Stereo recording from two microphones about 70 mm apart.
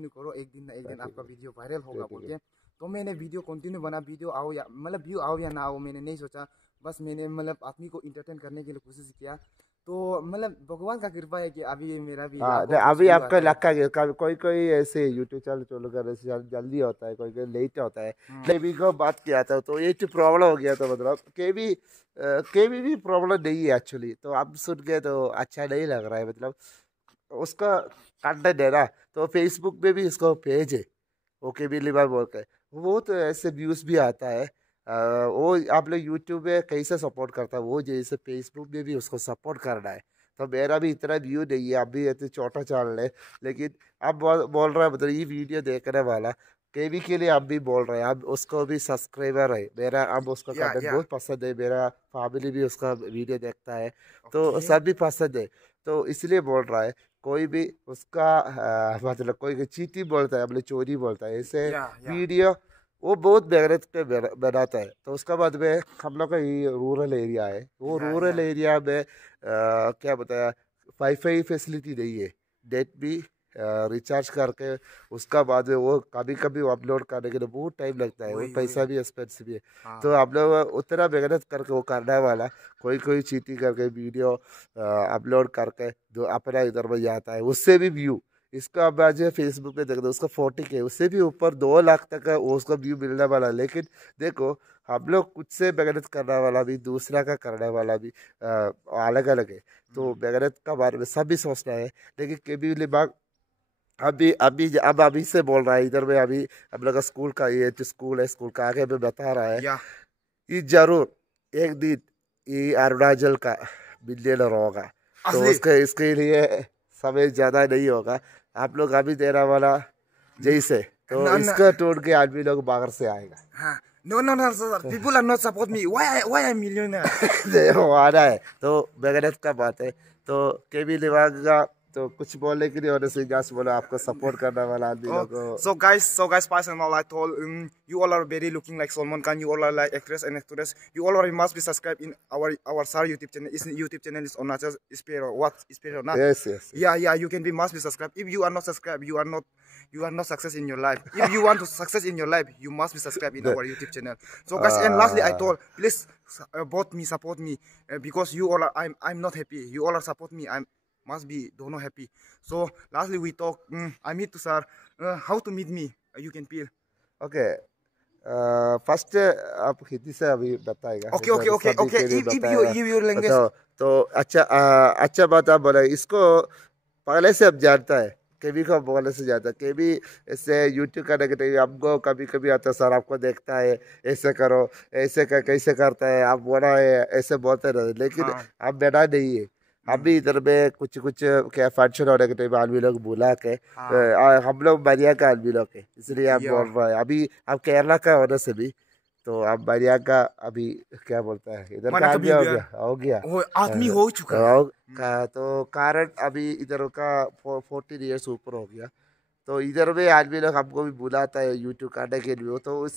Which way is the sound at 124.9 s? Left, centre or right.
Left.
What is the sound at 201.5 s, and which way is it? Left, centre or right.
Speech, centre.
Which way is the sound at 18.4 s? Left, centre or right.
Centre.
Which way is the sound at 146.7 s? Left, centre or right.
Left.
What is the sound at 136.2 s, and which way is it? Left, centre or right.
Speech, centre.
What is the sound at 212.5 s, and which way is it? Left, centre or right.
Speech, centre.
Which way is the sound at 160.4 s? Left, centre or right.
Left.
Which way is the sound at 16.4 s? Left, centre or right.
Left.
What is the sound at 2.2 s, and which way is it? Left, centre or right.
A man's voice, left.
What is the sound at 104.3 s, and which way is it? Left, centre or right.
A man's voice, right.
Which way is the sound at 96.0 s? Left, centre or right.
Right.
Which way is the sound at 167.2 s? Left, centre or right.
Centre.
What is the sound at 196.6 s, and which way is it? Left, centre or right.
A man's voice, right.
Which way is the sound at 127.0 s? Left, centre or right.
Right.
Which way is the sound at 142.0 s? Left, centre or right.
Left.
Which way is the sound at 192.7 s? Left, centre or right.
Right.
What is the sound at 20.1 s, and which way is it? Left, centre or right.
Speech, right.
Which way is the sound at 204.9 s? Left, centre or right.
Centre.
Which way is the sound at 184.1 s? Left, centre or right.
Centre.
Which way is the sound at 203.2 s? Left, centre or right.
Left.